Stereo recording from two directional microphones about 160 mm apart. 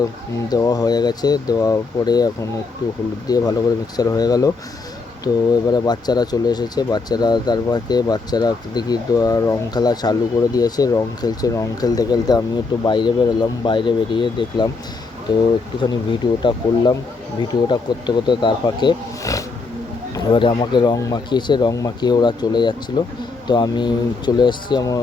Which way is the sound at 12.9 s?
30° left (ahead or behind).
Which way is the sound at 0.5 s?
25° left (ahead or behind).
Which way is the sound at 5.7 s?
25° left (ahead or behind).